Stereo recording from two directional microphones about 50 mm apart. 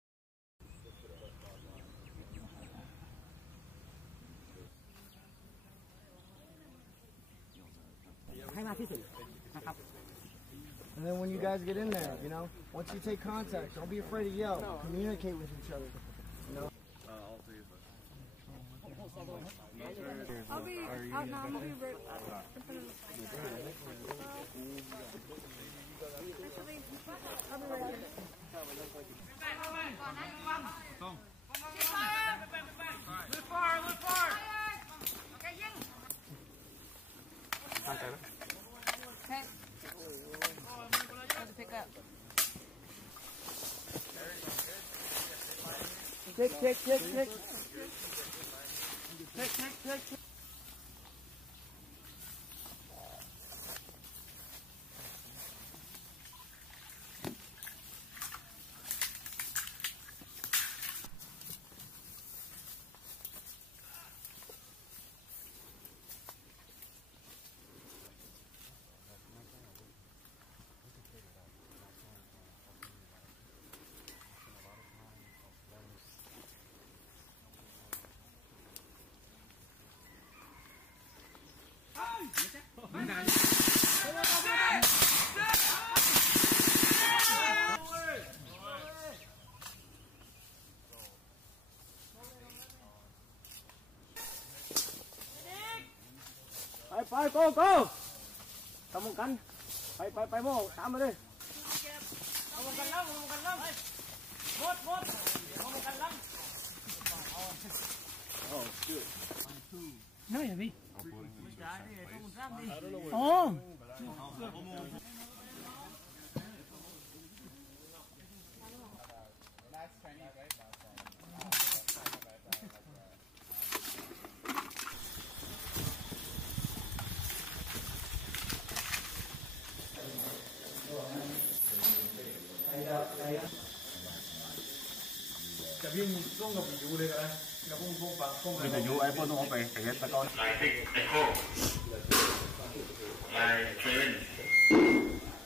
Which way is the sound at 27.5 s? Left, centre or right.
Right.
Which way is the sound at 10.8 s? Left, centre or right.
Left.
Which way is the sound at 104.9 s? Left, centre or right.
Right.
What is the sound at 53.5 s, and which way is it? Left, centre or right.
Dog, right.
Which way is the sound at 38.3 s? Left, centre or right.
Centre.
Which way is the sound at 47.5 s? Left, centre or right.
Right.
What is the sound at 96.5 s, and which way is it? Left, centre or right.
Snake, centre.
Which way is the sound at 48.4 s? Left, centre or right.
Right.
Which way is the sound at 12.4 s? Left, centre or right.
Centre.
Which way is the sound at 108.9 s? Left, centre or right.
Right.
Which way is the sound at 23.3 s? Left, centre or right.
Right.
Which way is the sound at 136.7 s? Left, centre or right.
Centre.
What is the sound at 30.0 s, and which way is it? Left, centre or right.
Speech, centre.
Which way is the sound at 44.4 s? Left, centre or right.
Right.